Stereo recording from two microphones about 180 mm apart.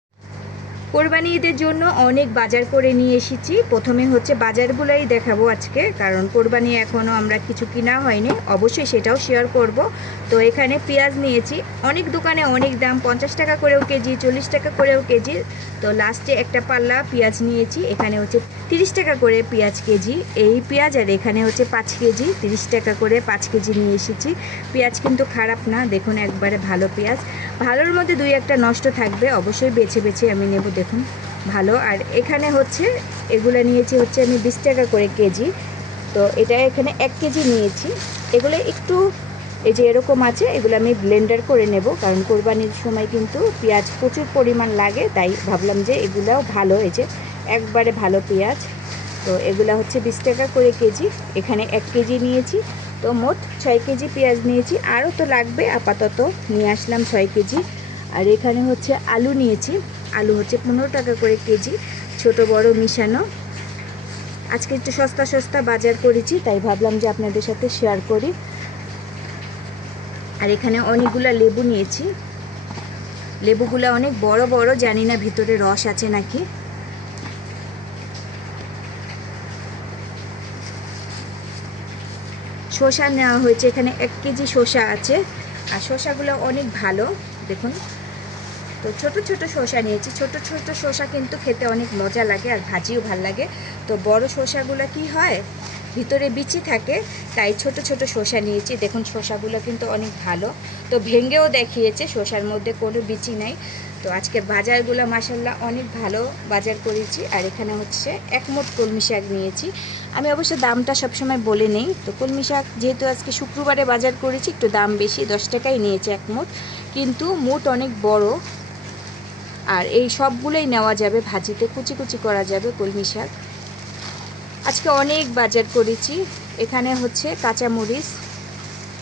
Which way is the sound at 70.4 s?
65° left (ahead or behind).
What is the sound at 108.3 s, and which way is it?
Speech, 50° left (ahead or behind).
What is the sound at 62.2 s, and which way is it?
Speech, 65° left (ahead or behind).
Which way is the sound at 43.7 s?
40° left (ahead or behind).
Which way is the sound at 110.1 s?
25° left (ahead or behind).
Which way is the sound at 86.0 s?
70° left (ahead or behind).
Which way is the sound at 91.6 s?
60° left (ahead or behind).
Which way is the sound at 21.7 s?
75° left (ahead or behind).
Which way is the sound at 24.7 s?
65° left (ahead or behind).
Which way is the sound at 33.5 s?
65° left (ahead or behind).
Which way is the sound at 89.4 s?
65° left (ahead or behind).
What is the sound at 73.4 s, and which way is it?
Speech, 80° left.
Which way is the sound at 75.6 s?
90° left.